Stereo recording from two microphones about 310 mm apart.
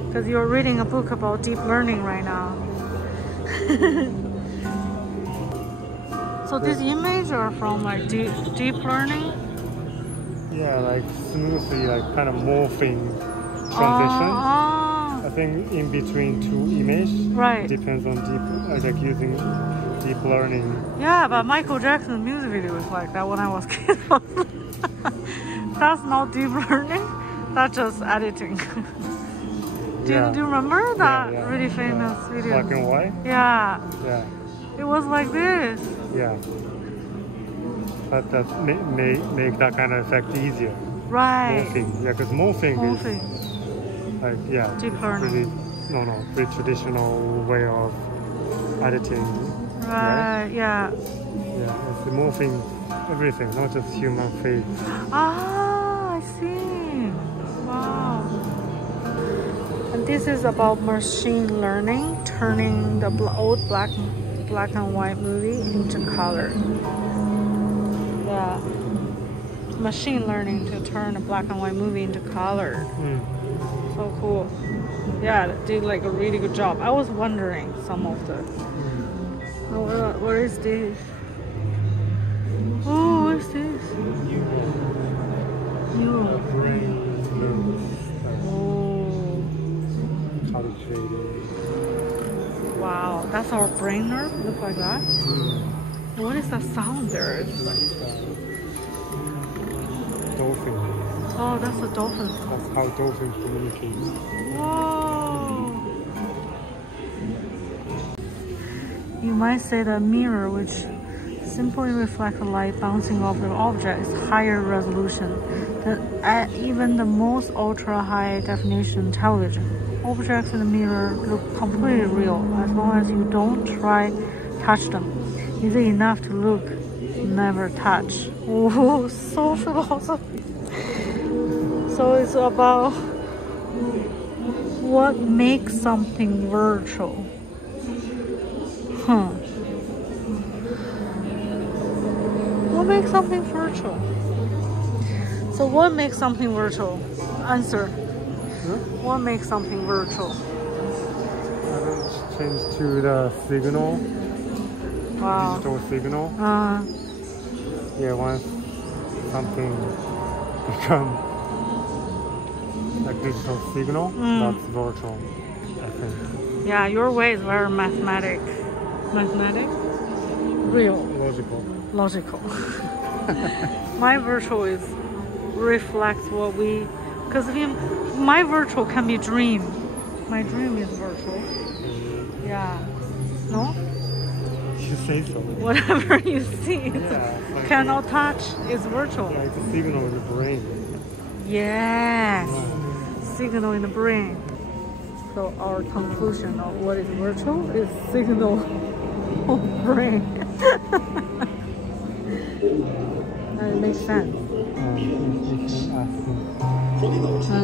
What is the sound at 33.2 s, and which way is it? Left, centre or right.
Speech, centre.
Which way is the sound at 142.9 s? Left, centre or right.
Centre.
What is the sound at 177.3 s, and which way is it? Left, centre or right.
Speech, centre.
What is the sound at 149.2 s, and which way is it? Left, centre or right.
Speech, centre.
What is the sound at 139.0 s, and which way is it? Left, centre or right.
A woman's voice, centre.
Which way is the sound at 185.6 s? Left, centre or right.
Centre.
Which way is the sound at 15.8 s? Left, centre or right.
Right.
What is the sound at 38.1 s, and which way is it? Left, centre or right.
Speech, right.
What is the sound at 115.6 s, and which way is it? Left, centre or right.
A woman's voice, centre.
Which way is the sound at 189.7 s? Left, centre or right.
Centre.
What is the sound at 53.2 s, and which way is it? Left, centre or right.
Speech, right.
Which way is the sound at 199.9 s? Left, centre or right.
Centre.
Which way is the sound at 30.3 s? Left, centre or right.
Centre.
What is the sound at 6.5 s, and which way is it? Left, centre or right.
A woman's voice, centre.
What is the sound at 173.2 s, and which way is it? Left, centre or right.
A man's voice, centre.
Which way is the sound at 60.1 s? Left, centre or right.
Centre.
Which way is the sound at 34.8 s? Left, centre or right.
Centre.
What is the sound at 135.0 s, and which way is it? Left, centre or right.
A woman's voice, centre.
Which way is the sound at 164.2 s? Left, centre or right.
Centre.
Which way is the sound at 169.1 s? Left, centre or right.
Centre.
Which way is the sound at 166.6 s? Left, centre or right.
Centre.